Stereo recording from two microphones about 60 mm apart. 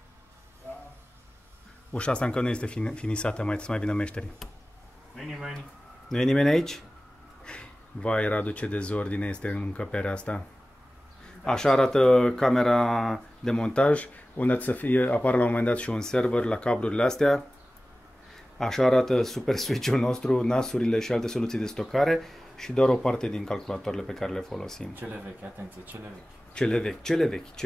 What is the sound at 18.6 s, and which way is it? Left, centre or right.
Speech, centre.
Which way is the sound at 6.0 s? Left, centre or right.
Centre.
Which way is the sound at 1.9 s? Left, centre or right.
Centre.